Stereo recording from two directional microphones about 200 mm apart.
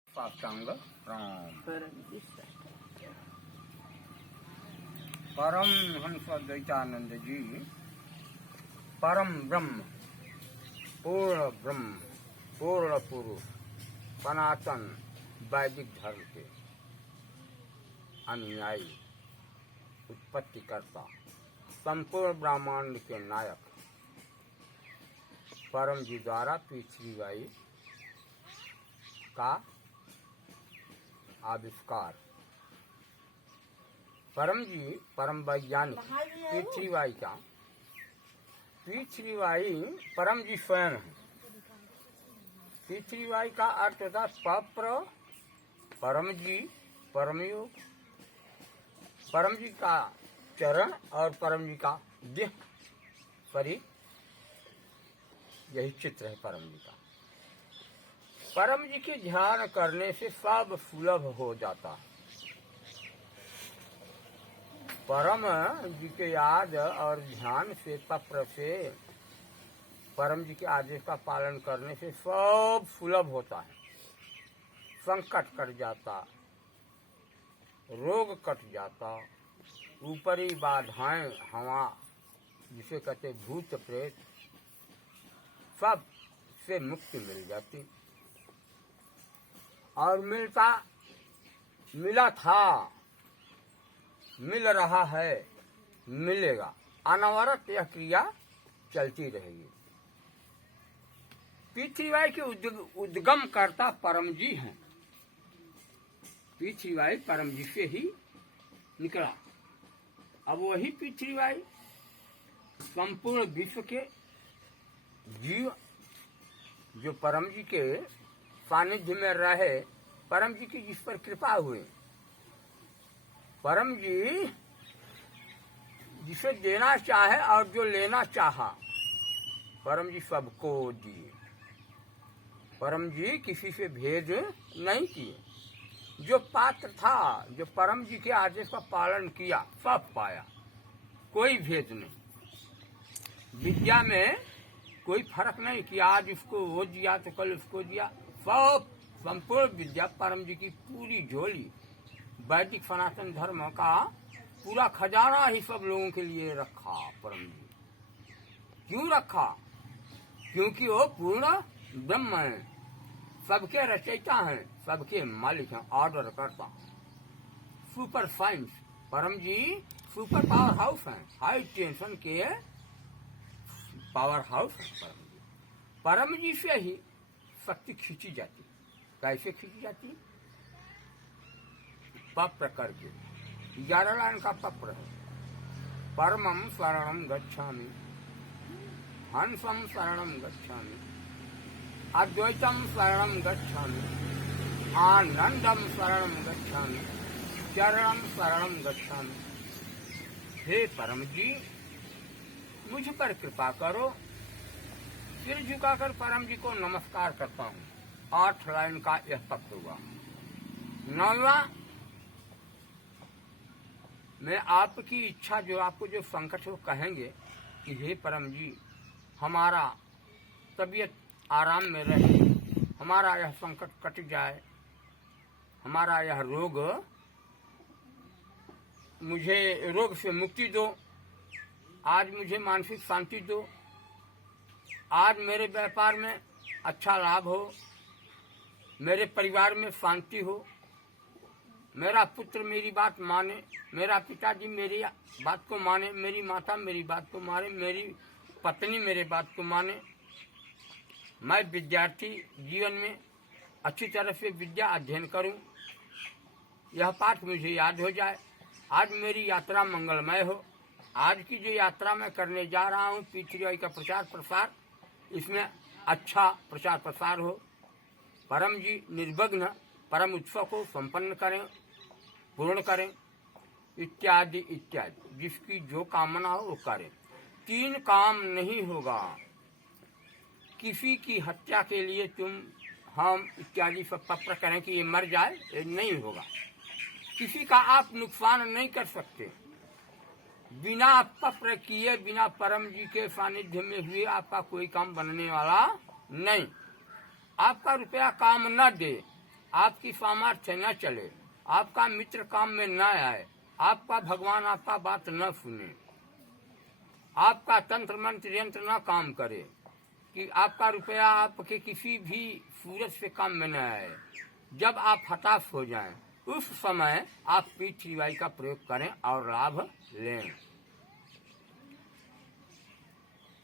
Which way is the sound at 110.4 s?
45° left (ahead or behind).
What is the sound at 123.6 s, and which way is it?
Speech, 20° right (ahead or behind).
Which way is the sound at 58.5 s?
20° right (ahead or behind).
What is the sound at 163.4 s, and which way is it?
Speech, 15° right (ahead or behind).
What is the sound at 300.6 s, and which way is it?
Speech, 15° right (ahead or behind).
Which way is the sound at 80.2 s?
20° right (ahead or behind).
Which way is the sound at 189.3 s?
20° right (ahead or behind).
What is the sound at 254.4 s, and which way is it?
A man's voice, 15° right (ahead or behind).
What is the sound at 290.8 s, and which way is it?
A man's voice, 15° right (ahead or behind).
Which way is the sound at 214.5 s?
20° right (ahead or behind).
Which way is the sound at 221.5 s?
15° right (ahead or behind).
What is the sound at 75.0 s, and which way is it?
Speech, 15° right (ahead or behind).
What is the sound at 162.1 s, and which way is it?
Speech, 15° right (ahead or behind).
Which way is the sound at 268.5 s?
15° right (ahead or behind).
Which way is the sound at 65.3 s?
25° right (ahead or behind).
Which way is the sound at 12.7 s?
10° right (ahead or behind).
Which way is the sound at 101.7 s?
15° right (ahead or behind).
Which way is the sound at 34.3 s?
20° right (ahead or behind).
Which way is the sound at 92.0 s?
20° right (ahead or behind).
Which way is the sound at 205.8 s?
15° right (ahead or behind).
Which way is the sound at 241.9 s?
15° right (ahead or behind).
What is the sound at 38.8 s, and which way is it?
Speech, 20° right (ahead or behind).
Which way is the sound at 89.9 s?
15° right (ahead or behind).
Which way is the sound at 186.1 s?
20° right (ahead or behind).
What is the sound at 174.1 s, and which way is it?
Speech, 15° right (ahead or behind).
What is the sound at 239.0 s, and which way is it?
Speech, 15° right (ahead or behind).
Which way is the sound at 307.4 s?
15° right (ahead or behind).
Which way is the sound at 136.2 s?
15° right (ahead or behind).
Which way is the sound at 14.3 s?
10° right (ahead or behind).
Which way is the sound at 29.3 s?
20° right (ahead or behind).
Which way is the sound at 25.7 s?
15° right (ahead or behind).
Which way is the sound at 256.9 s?
15° right (ahead or behind).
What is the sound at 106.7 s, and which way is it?
Speech, 55° left (ahead or behind).